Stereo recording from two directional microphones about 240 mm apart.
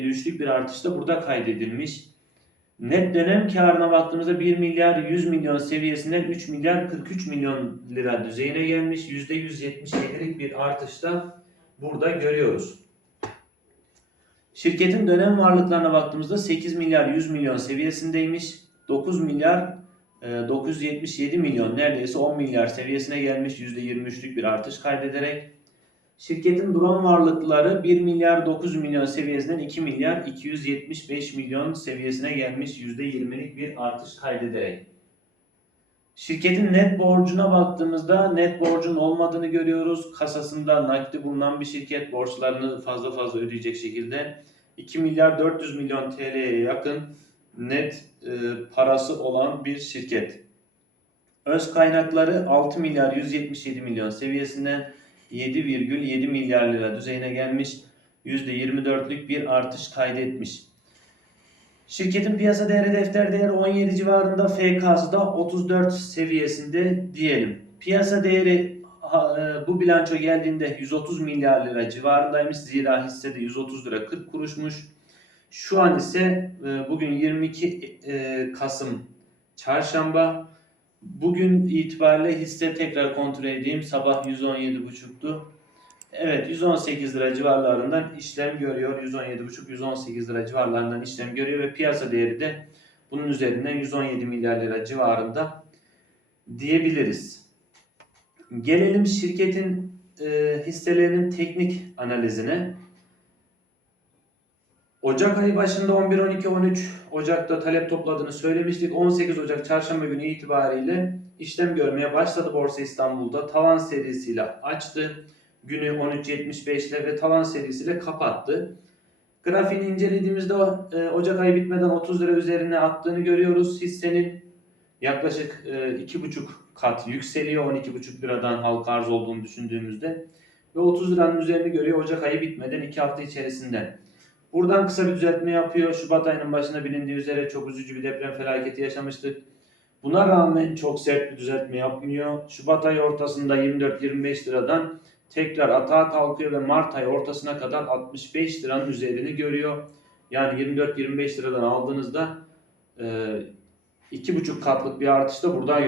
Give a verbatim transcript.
üçlük bir artış da burada kaydedilmiş. Net dönem karına baktığımızda bir milyar yüz milyon seviyesinden üç milyar kırk üç milyon lira düzeyine gelmiş. yüzde yüz yetmiş yedilik bir artış da burada görüyoruz. Şirketin dönem varlıklarına baktığımızda sekiz milyar yüz milyon seviyesindeymiş. dokuz milyar dokuz yüz yetmiş yedi milyon, neredeyse on milyar seviyesine gelmiş. yüzde yirmi üçlük bir artış kaydederek. Şirketin duran varlıkları bir milyar dokuz milyon seviyesinden iki milyar iki yüz yetmiş beş milyon seviyesine gelmiş. yüzde yirmilik bir artış kaydederek. Şirketin net borcuna baktığımızda net borcun olmadığını görüyoruz. Kasasında nakdi bulunan bir şirket, borçlarını fazla fazla ödeyecek şekilde iki milyar dört yüz milyon T L'ye yakın net e, parası olan bir şirket. Öz kaynakları altı milyar yüz yetmiş yedi milyon seviyesinden yedi virgül yedi milyar lira düzeyine gelmiş. yüzde yirmi dörtlük bir artış kaydetmiş. Şirketin piyasa değeri, defter değeri on yedi civarında, F K'sı da otuz dört seviyesinde diyelim. Piyasa değeri bu bilanço geldiğinde yüz otuz milyar lira civarındaymış. Zira hissede yüz otuz lira kırk kuruşmuş. Şu an ise bugün yirmi iki Kasım Çarşamba. Bugün itibariyle hisse tekrar kontrol edeyim. Sabah yüz on yedi buçuktu. Evet, yüz on sekiz lira civarlarından işlem görüyor. yüz on yedi buçuk yüz on sekiz lira civarlarından işlem görüyor ve piyasa değeri de bunun üzerinden yüz on yedi milyar lira civarında diyebiliriz. Gelelim şirketin e, hisselerinin teknik analizine. Ocak ayı başında on bir, on iki, on üç Ocak'ta talep topladığını söylemiştik. on sekiz Ocak Çarşamba günü itibariyle işlem görmeye başladı Borsa İstanbul'da. Tavan serisiyle açtı. Günü on üç yetmiş beş ile ve tavan serisiyle kapattı. Grafiğini incelediğimizde e, Ocak ayı bitmeden otuz lira üzerine attığını görüyoruz. Hissenin yaklaşık e, iki buçuk kat yükseliyor on iki buçuk liradan halka arz olduğunu düşündüğümüzde. Ve otuz liranın üzerini görüyor Ocak ayı bitmeden iki hafta içerisinde. Buradan kısa bir düzeltme yapıyor. Şubat ayının başında bilindiği üzere çok üzücü bir deprem felaketi yaşamıştık. Buna rağmen çok sert bir düzeltme yapmıyor. Şubat ayı ortasında yirmi dört yirmi beş liradan tekrar atağa kalkıyor ve Mart ayı ortasına kadar altmış beş liranın üzerini görüyor. Yani yirmi dört yirmi beş liradan aldığınızda iki buçuk katlık bir artış da burada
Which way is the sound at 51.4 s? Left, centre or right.
Right.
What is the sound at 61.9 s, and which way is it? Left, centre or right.
A man's voice, right.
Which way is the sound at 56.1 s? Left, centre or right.
Right.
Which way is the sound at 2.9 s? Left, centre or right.
Right.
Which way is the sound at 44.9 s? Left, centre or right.
Right.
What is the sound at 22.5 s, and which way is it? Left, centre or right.
A man's voice, right.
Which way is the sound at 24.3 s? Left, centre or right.
Right.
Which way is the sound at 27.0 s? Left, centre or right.
Right.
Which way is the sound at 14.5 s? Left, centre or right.
Right.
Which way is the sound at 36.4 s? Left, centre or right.
Right.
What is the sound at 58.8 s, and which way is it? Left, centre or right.
A man's voice, right.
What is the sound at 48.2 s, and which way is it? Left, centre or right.
A man's voice, right.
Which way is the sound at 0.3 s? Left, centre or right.
Right.